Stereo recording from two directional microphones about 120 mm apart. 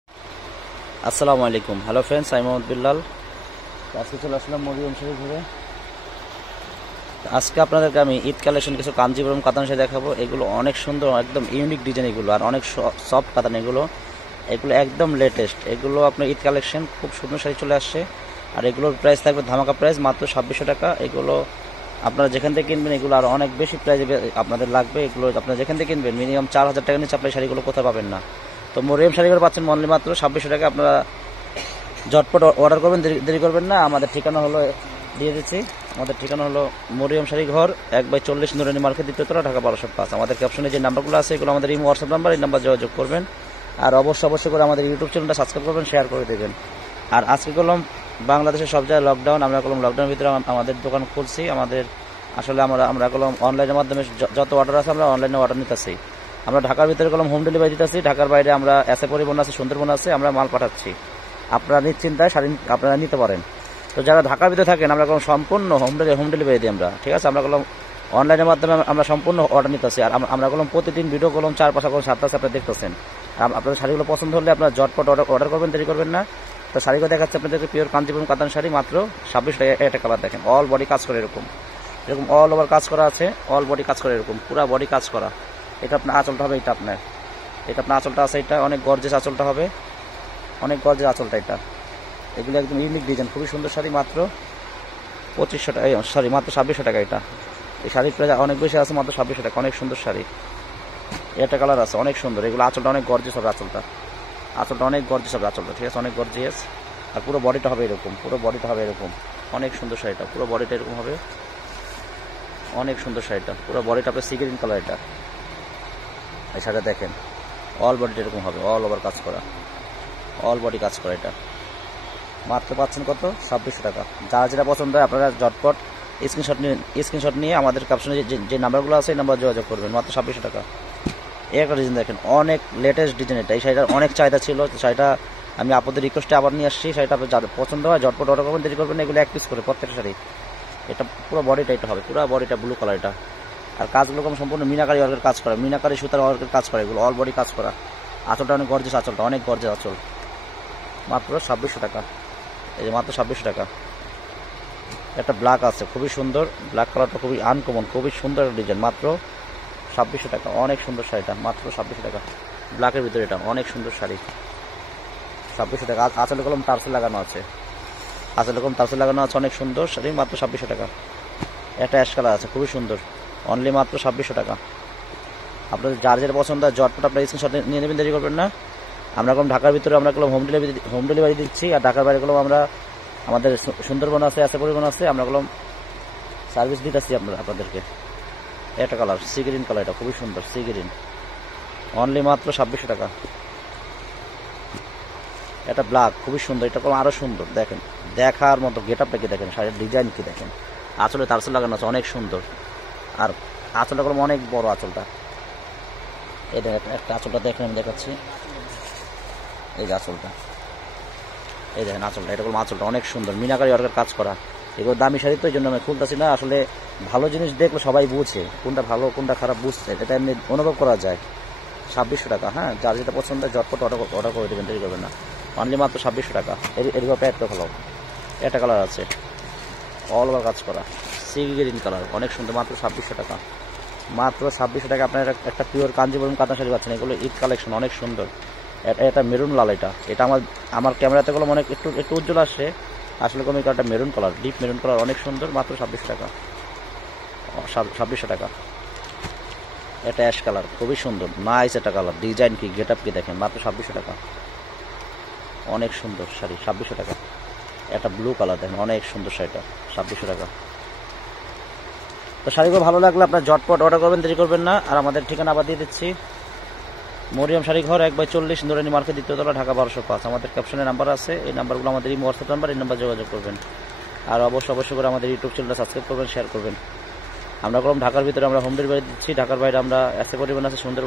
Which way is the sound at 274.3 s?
10° left (ahead or behind).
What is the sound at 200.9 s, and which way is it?
Speech, centre (ahead or behind).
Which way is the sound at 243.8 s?
Centre (ahead or behind).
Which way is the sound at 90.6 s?
20° left (ahead or behind).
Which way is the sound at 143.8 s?
15° left (ahead or behind).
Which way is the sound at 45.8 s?
15° left (ahead or behind).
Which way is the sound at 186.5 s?
25° left (ahead or behind).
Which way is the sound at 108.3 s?
15° left (ahead or behind).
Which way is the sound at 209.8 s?
30° left (ahead or behind).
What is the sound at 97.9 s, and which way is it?
Speech, 30° left (ahead or behind).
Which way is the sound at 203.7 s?
20° left (ahead or behind).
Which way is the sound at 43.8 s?
30° left (ahead or behind).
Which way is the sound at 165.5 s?
25° left (ahead or behind).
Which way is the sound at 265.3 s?
15° left (ahead or behind).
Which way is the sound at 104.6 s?
5° left (ahead or behind).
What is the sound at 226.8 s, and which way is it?
Speech, 25° left (ahead or behind).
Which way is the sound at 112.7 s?
5° left (ahead or behind).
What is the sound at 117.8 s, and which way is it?
Speech, centre (ahead or behind).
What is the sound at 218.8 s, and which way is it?
Speech, 10° left (ahead or behind).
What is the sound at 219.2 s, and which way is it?
Speech, 20° left (ahead or behind).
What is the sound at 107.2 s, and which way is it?
Speech, centre (ahead or behind).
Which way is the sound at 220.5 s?
20° left (ahead or behind).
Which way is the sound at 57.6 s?
15° left (ahead or behind).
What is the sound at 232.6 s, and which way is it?
Speech, 15° left (ahead or behind).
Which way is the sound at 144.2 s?
Centre (ahead or behind).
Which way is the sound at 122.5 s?
20° left (ahead or behind).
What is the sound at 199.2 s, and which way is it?
Speech, 15° left (ahead or behind).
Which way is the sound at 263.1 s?
15° left (ahead or behind).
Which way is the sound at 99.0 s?
10° left (ahead or behind).